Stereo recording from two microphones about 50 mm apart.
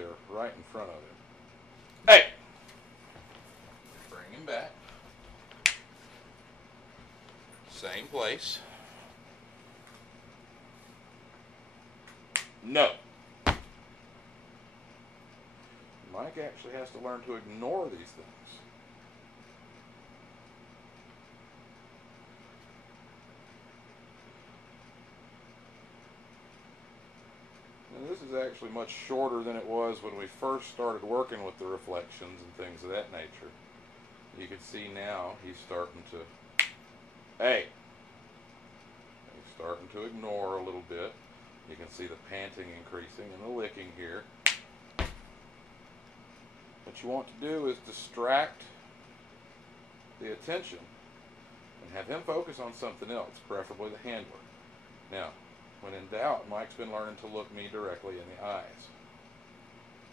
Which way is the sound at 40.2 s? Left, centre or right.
Right.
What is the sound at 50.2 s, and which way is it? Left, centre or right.
Speech, right.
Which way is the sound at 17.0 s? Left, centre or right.
Right.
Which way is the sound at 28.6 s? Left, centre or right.
Right.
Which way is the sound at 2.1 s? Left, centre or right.
Right.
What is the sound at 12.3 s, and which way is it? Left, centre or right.
Finger snapping, right.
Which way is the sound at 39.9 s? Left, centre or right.
Right.